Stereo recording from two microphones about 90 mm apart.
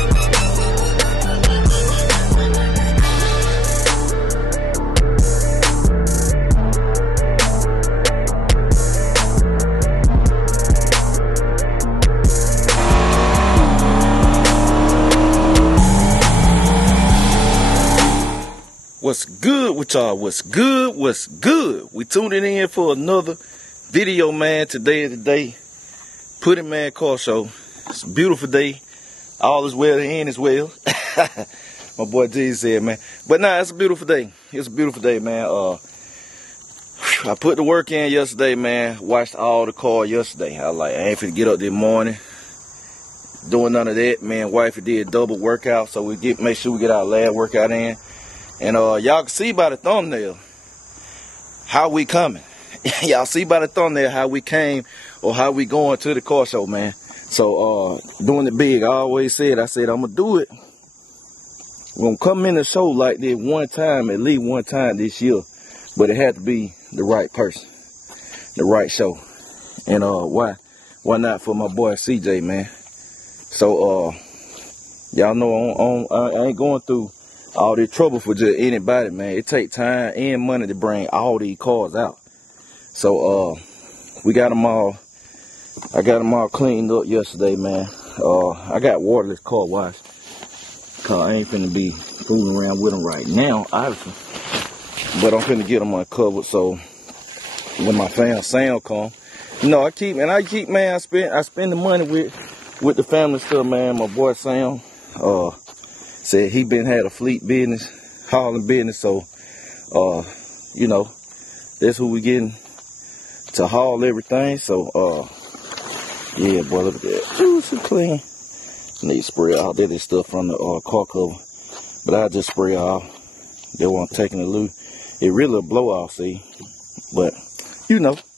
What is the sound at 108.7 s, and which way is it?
Speech, 30° left (ahead or behind).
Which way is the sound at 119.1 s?
65° left (ahead or behind).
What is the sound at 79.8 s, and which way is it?
A man's voice, 5° right (ahead or behind).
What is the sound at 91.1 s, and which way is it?
Speech, 90° right.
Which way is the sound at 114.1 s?
10° left (ahead or behind).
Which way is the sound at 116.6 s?
20° left (ahead or behind).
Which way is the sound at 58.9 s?
15° left (ahead or behind).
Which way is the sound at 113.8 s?
25° left (ahead or behind).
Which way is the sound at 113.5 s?
35° left (ahead or behind).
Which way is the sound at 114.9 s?
35° left (ahead or behind).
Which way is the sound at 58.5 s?
25° left (ahead or behind).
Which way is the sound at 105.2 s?
20° left (ahead or behind).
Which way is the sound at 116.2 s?
20° left (ahead or behind).